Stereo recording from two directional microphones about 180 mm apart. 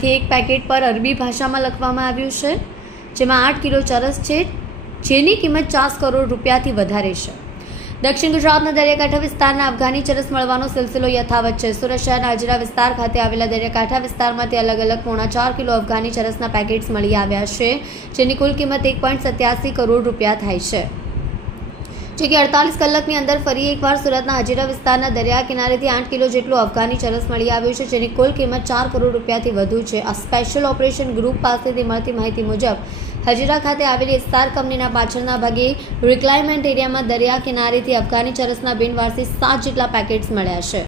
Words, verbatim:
એક પેકેટ પર અરબી ભાષામાં લખવામાં આવ્યું છે, જેમાં આઠ કિલો ચરસ છે, જેની કિંમત ચાર કરોડ રૂપિયાથી વધારે છે. દક્ષિણ ગુજરાતના દરિયાકાંઠા વિસ્તારના અફઘાની ચરસ મળવાનો સિલસિલો યથાવત છે. સુરત શહેરના અજરા વિસ્તાર ખાતે આવેલા દરિયાકાંઠા વિસ્તારમાંથી અલગ અલગ પોણા ચાર કિલો અફઘાની ચરસના પેકેટ્સ મળી આવ્યા છે, જેની કુલ કિંમત એક પોઈન્ટ સત્યાસી કરોડ રૂપિયા થાય છે. જો કે અડતાલીસ કલાકની અંદર ફરી એકવાર સુરતના હજીરા વિસ્તારના દરિયા કિનારેથી આઠ કિલો જેટલું અફઘાની ચરસ મળી આવ્યું છે, જેની કુલ કિંમત ચાર કરોડ રૂપિયાથી વધુ છે. આ સ્પેશિયલ ઓપરેશન ગ્રુપ પાસેથી મળતી માહિતી મુજબ હજીરા ખાતે આવેલી સ્ટાર કંપનીના પાછળના ભાગે રિક્લાઇમેન્ટ એરિયામાં દરિયા કિનારેથી અફઘાની ચરસના બિનવારસી સાત જેટલા પેકેટ્સ મળ્યા છે.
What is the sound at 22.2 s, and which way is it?
A woman's voice, 20° right (ahead or behind).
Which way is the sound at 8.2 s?
10° right (ahead or behind).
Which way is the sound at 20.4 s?
20° right (ahead or behind).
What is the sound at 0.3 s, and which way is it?
A woman's voice, 15° right (ahead or behind).